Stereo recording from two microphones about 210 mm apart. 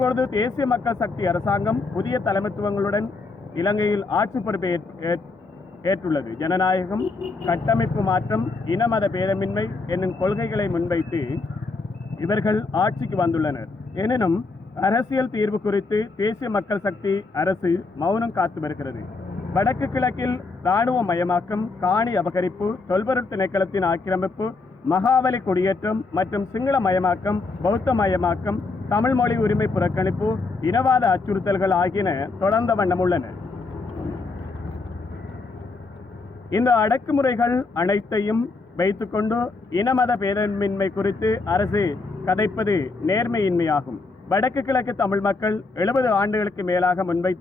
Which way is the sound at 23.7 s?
15° left (ahead or behind).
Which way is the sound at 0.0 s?
20° left (ahead or behind).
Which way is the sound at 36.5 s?
15° left (ahead or behind).